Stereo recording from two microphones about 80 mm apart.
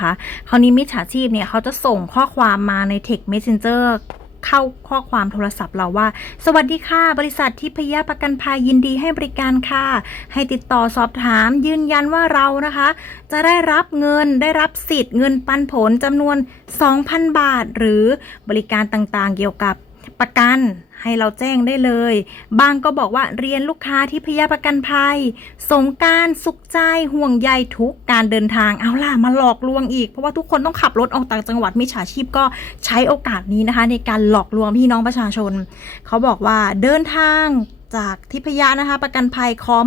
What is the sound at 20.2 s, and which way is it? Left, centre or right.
Speech, left.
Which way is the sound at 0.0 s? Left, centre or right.
Left.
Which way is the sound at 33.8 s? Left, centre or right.
Centre.